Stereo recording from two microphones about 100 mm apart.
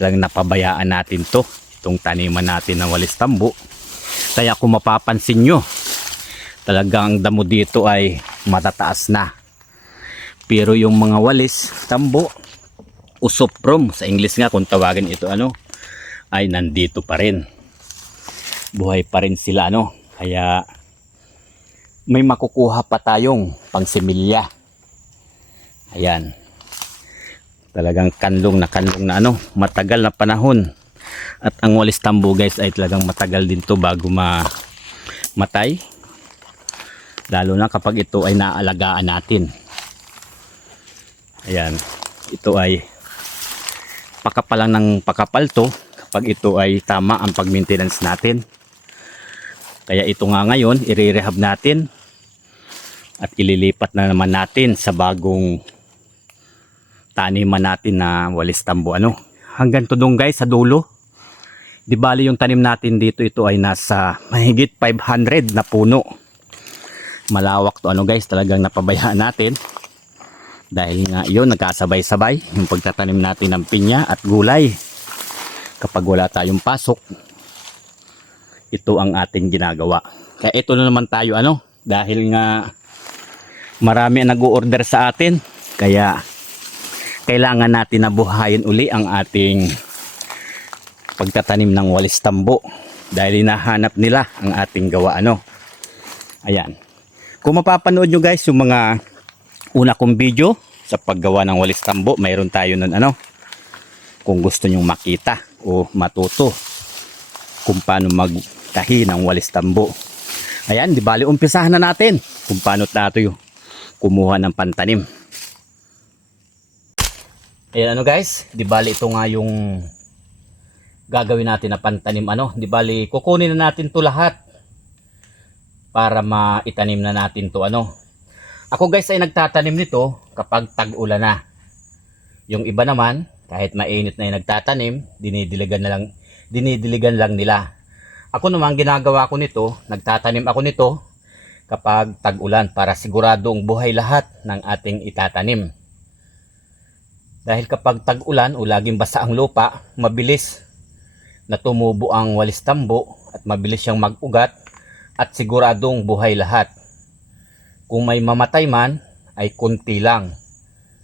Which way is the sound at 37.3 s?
20° left (ahead or behind).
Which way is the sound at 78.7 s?
35° left (ahead or behind).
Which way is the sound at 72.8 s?
50° left (ahead or behind).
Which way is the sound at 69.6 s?
40° left (ahead or behind).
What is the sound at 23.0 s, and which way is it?
Speech, 30° left (ahead or behind).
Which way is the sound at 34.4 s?
65° left (ahead or behind).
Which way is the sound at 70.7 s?
50° left (ahead or behind).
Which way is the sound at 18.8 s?
10° left (ahead or behind).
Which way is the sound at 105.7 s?
40° left (ahead or behind).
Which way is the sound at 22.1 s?
25° left (ahead or behind).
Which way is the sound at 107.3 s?
45° left (ahead or behind).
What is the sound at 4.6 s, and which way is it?
Speech, 20° left (ahead or behind).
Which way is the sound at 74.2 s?
25° left (ahead or behind).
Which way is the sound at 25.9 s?
30° left (ahead or behind).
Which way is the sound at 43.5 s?
20° left (ahead or behind).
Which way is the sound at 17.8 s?
30° left (ahead or behind).